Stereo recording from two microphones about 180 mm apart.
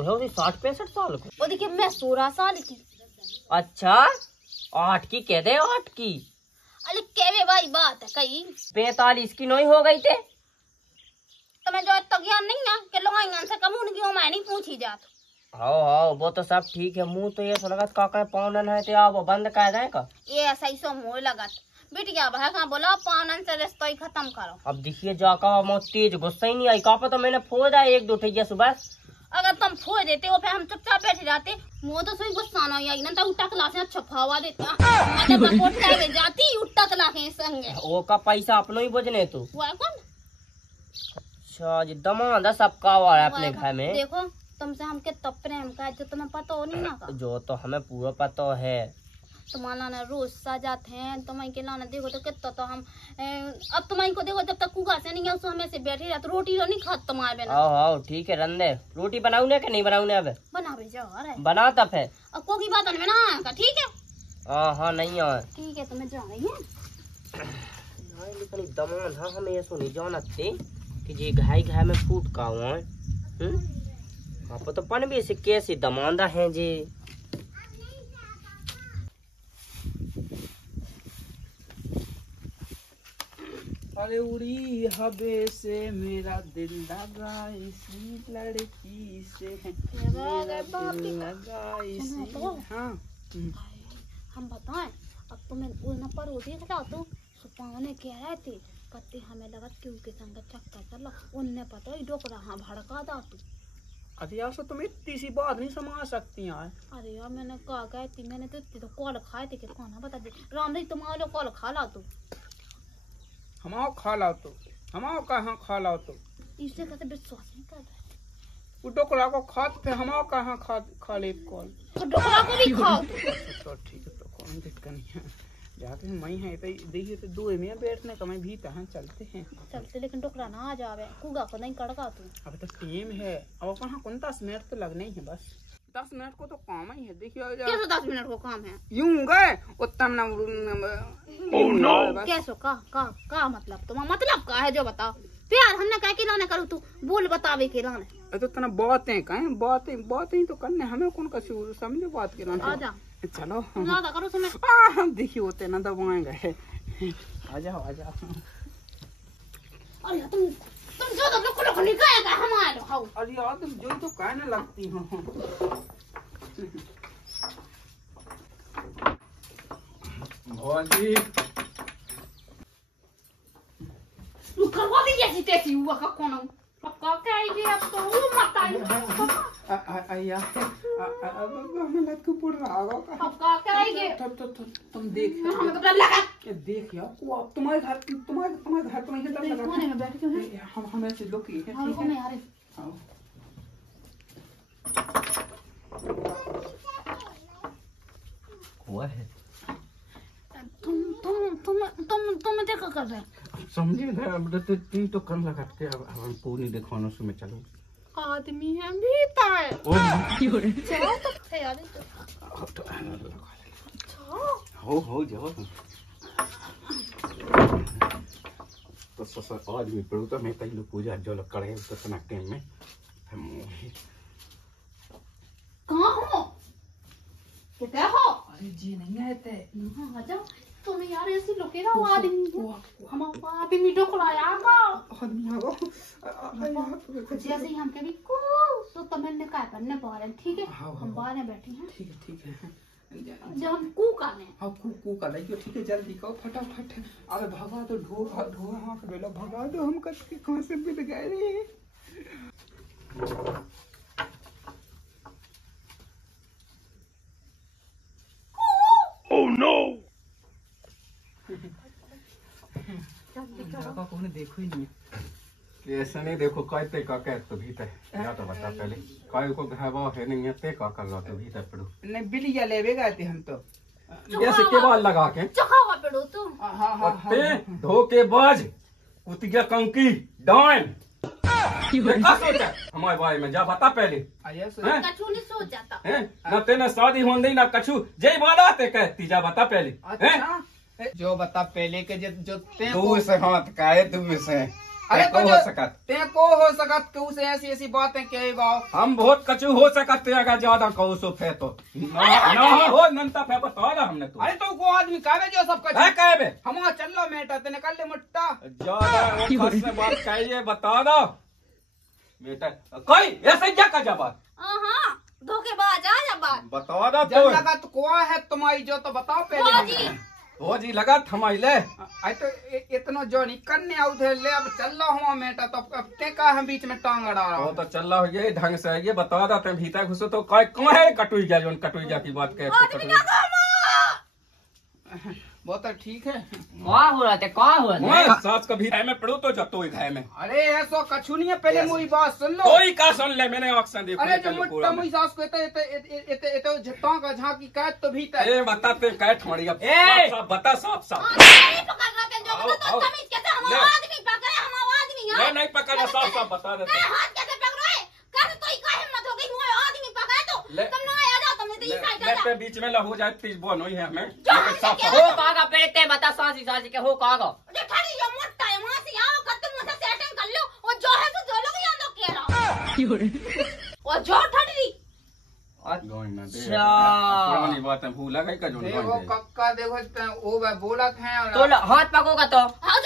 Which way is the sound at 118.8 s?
5° left (ahead or behind).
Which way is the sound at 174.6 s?
Centre (ahead or behind).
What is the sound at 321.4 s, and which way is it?
Speech, 10° left (ahead or behind).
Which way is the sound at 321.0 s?
Centre (ahead or behind).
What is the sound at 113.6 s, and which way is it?
Speech, 5° left (ahead or behind).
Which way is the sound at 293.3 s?
15° left (ahead or behind).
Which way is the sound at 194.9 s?
Centre (ahead or behind).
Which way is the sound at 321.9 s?
5° right (ahead or behind).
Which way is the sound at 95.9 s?
5° left (ahead or behind).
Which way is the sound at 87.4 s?
5° left (ahead or behind).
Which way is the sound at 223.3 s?
5° left (ahead or behind).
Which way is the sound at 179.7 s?
5° left (ahead or behind).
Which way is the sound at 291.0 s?
Centre (ahead or behind).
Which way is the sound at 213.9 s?
5° left (ahead or behind).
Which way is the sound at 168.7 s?
5° left (ahead or behind).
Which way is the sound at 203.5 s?
5° left (ahead or behind).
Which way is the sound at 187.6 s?
5° left (ahead or behind).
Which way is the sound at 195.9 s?
5° left (ahead or behind).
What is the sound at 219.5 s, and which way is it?
Speech, 5° left (ahead or behind).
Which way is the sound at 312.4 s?
5° left (ahead or behind).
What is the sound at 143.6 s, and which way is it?
Speech, 5° left (ahead or behind).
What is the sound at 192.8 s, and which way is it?
Dog, centre (ahead or behind).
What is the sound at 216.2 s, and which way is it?
Bird, centre (ahead or behind).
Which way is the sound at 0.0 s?
5° left (ahead or behind).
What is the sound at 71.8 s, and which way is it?
Speech, centre (ahead or behind).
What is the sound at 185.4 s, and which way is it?
Speech, centre (ahead or behind).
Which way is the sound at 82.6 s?
5° left (ahead or behind).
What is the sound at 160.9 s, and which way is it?
Speech, centre (ahead or behind).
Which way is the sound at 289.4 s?
5° left (ahead or behind).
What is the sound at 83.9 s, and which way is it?
Speech, 55° left (ahead or behind).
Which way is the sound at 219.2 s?
10° left (ahead or behind).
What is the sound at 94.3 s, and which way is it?
Speech, 5° left (ahead or behind).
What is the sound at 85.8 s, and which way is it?
Speech, 5° left (ahead or behind).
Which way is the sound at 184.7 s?
10° left (ahead or behind).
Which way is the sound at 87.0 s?
20° left (ahead or behind).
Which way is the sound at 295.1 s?
Centre (ahead or behind).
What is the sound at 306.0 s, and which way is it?
A man's voice, 15° left (ahead or behind).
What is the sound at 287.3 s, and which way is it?
A man's voice, 10° left (ahead or behind).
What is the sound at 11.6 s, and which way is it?
A child's voice, 5° left (ahead or behind).